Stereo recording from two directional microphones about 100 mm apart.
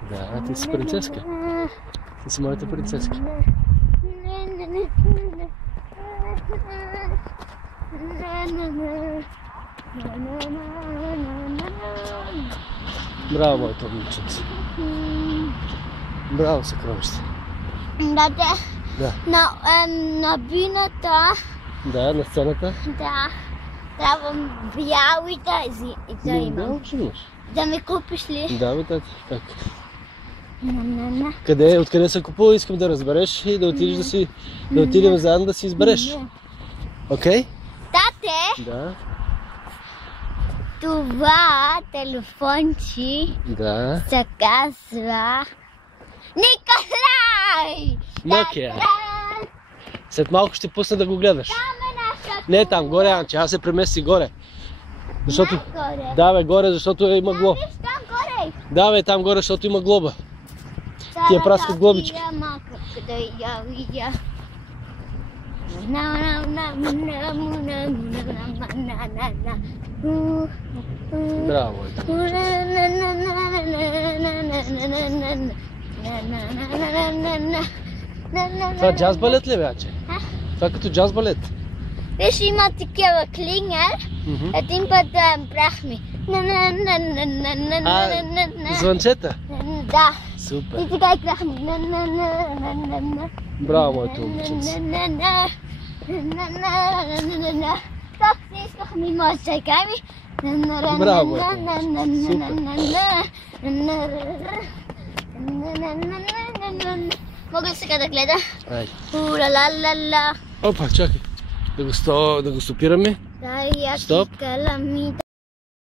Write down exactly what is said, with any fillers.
Да, ты с принцесской. Ты смотри, ты принцесска. Браво, мой томничек. Браво, сокровище. Да, да. Да. На, эм, на бината. Да, на сцената. Да. Трябва бял и тази. И да имам. Да ми купиш ли? Да, бе, тати. Как? На-на-на. Къде, откъде се купува, искам да разбереш и да отидеш да си, да отидем заедно да си избереш. Окей? Тате! Да. Това телефончи да. Се казва Николай! Nokia. След малко ще пусна да го гледаш. Там е нашата. Не там, горе, Анче, аз се премести горе. Защото... горе. Да, бе, горе, защото има глоба. Там горе. Да, бе, там горе, защото има глоба. Ти я праскат глобички. Браво, това джаз балет ли вече? Това като джаз балет. Виж, има такива клингер. Един път брахме. А, звънчета? Да. Супер. И така играхме. Браво, моето момиченце. Так си искахме и може да играме. Браво, моето момиченце. Мога ли сега да гледа? Айде. Ула-ла-ла-ла. Опа, чакай. Да го стопираме. Стоп.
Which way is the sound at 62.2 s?
5° left (ahead or behind).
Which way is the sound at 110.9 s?
55° left (ahead or behind).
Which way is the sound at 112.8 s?
20° right (ahead or behind).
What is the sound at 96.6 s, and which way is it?
A child's voice, 25° left (ahead or behind).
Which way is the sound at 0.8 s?
50° left (ahead or behind).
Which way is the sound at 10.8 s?
30° left (ahead or behind).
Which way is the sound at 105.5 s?
10° left (ahead or behind).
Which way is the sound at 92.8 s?
20° left (ahead or behind).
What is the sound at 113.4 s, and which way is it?
A child's voice, 30° left (ahead or behind).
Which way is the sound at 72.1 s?
25° left (ahead or behind).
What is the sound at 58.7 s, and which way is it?
Speech, 70° left (ahead or behind).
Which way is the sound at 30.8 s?
35° left (ahead or behind).